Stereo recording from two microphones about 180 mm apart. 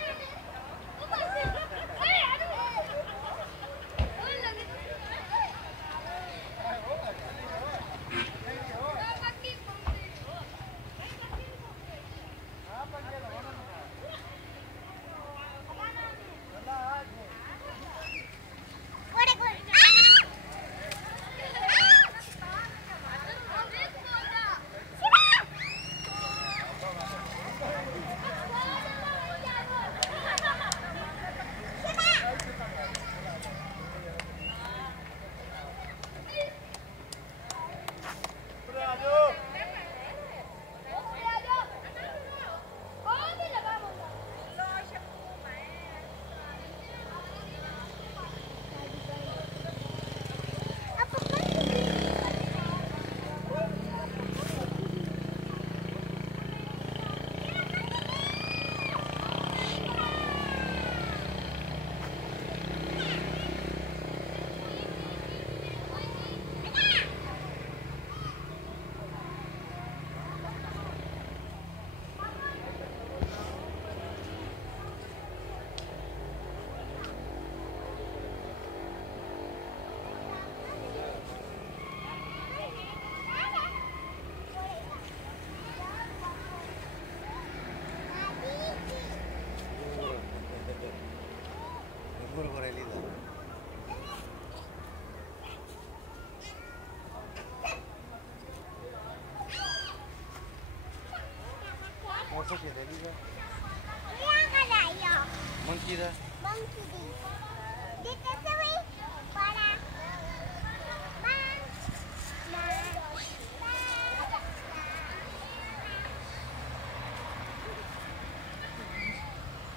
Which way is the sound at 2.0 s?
40° right (ahead or behind).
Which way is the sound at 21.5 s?
55° right (ahead or behind).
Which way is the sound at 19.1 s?
65° right (ahead or behind).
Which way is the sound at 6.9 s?
60° right (ahead or behind).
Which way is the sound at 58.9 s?
45° right (ahead or behind).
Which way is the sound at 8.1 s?
60° right (ahead or behind).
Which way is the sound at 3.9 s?
60° right (ahead or behind).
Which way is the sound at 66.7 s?
55° right (ahead or behind).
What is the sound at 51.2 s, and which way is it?
Roaring cats, 35° right (ahead or behind).